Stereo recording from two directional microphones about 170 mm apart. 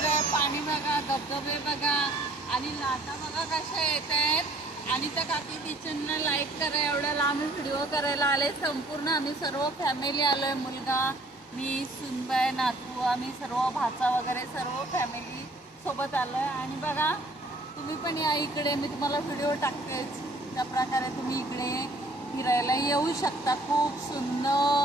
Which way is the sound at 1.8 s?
5° left (ahead or behind).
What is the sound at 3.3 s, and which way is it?
Speech, 5° left (ahead or behind).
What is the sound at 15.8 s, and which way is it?
A woman's voice, 10° left (ahead or behind).